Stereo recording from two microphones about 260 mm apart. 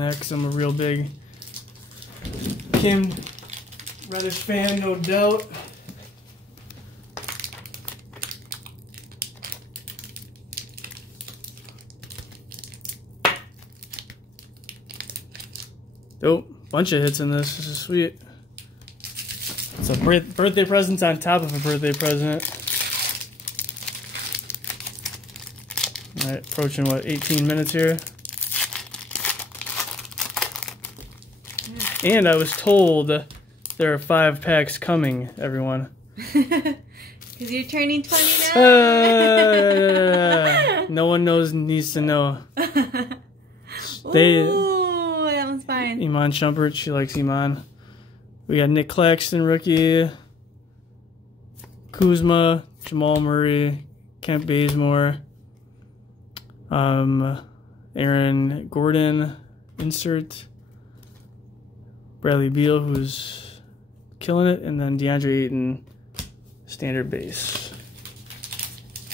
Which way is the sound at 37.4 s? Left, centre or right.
Right.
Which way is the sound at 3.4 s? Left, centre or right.
Right.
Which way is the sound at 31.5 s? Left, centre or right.
Centre.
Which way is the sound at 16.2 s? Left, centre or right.
Centre.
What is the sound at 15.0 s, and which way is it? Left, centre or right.
Crumpling, right.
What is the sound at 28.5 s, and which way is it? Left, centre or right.
Crumpling, centre.